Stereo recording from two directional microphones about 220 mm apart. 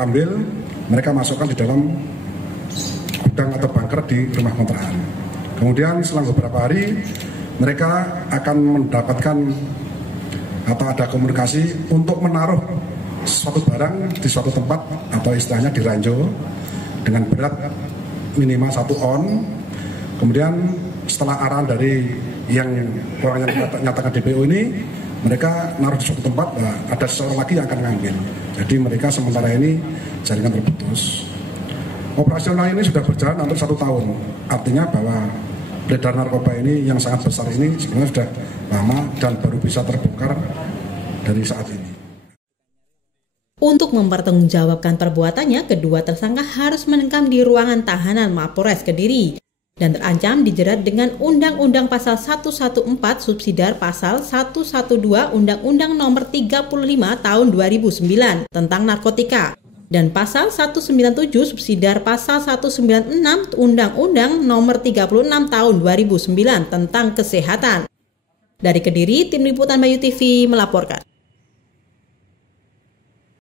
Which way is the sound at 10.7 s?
45° right (ahead or behind).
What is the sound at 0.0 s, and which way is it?
A man's voice, 45° right (ahead or behind).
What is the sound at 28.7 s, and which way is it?
A man's voice, 45° right (ahead or behind).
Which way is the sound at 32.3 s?
45° right (ahead or behind).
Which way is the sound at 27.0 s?
45° right (ahead or behind).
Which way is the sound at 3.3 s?
45° right (ahead or behind).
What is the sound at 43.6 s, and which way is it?
Speech, 45° left (ahead or behind).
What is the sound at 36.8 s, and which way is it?
A man's voice, 45° right (ahead or behind).